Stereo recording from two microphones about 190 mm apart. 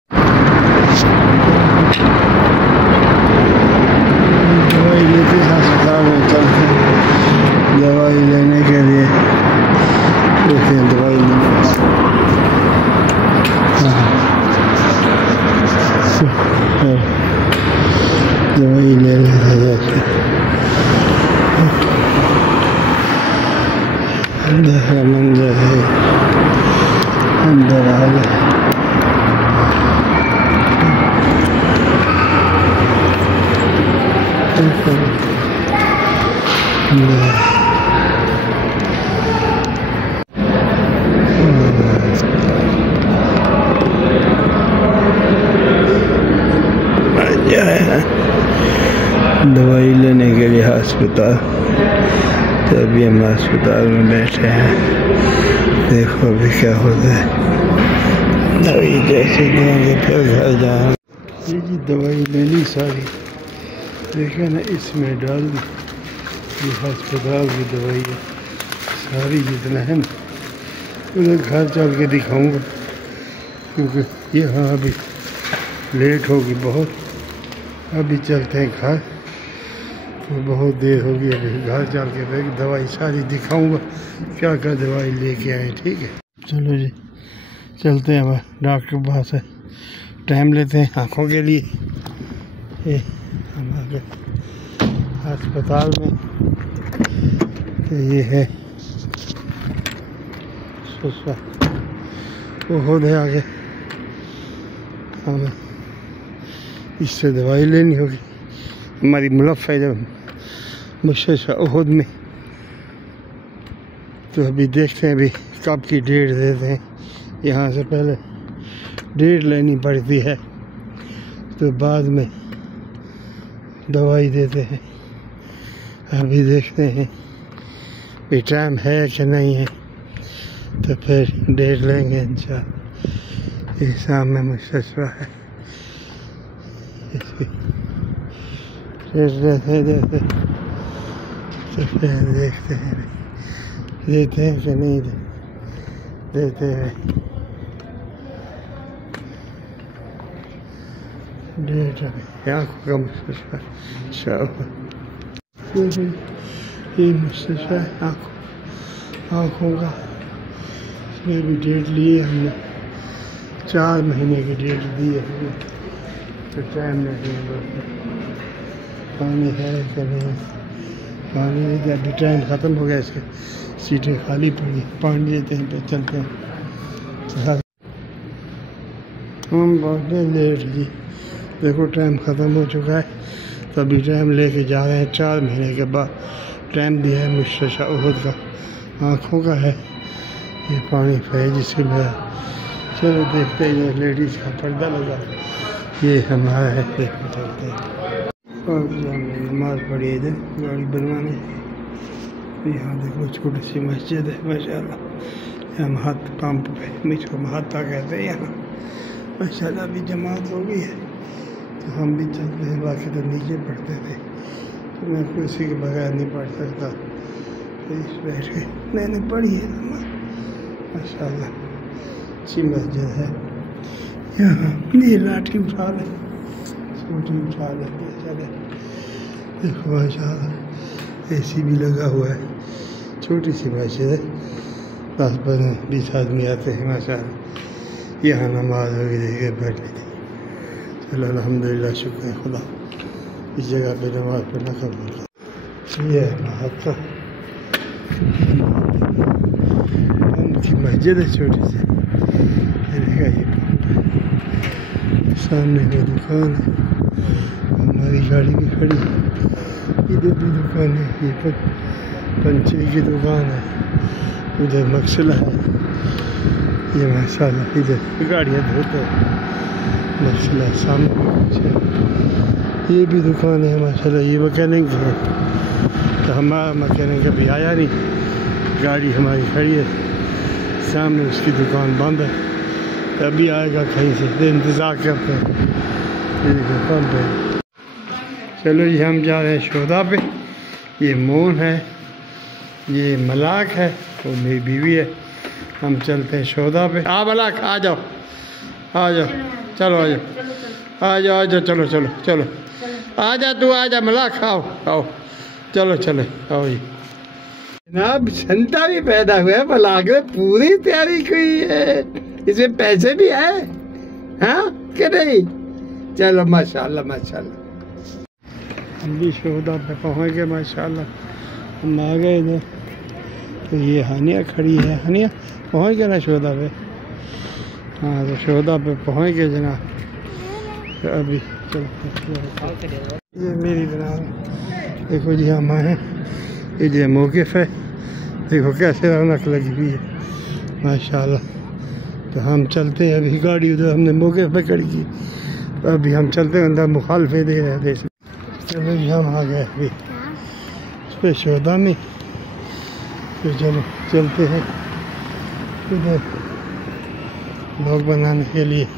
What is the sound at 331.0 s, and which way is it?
Speech, 15° right (ahead or behind).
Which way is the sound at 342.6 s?
40° right (ahead or behind).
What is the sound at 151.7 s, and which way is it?
Speech, 25° right (ahead or behind).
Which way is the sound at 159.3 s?
35° right (ahead or behind).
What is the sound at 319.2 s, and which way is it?
Speech, 15° right (ahead or behind).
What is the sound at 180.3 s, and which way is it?
A man's voice, 30° right (ahead or behind).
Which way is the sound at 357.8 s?
25° right (ahead or behind).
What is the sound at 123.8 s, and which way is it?
Speech, 40° right (ahead or behind).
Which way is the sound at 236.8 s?
25° right (ahead or behind).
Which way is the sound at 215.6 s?
15° right (ahead or behind).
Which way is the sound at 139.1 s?
25° right (ahead or behind).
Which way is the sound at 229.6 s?
40° right (ahead or behind).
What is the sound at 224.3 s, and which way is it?
Speech, 90° right.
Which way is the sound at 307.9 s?
10° right (ahead or behind).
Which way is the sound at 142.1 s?
25° right (ahead or behind).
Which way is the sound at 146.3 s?
20° right (ahead or behind).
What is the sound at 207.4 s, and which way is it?
Speech, 15° right (ahead or behind).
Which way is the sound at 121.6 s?
40° right (ahead or behind).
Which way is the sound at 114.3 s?
30° right (ahead or behind).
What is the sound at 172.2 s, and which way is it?
A man's voice, 40° right (ahead or behind).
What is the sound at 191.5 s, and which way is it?
A man's voice, 25° right (ahead or behind).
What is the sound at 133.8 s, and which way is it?
A man's voice, 20° right (ahead or behind).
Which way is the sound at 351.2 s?
35° right (ahead or behind).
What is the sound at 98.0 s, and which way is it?
Speech, 15° right (ahead or behind).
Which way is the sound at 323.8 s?
40° right (ahead or behind).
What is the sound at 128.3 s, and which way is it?
A man's voice, 25° right (ahead or behind).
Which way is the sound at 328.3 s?
25° right (ahead or behind).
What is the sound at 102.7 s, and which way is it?
Speech, 25° right (ahead or behind).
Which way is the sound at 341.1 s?
20° right (ahead or behind).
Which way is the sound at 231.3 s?
20° right (ahead or behind).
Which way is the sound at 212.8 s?
25° right (ahead or behind).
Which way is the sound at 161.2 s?
35° right (ahead or behind).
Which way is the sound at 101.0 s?
25° right (ahead or behind).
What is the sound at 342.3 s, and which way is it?
A man's voice, 15° right (ahead or behind).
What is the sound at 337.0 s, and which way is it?
Speech, 10° right (ahead or behind).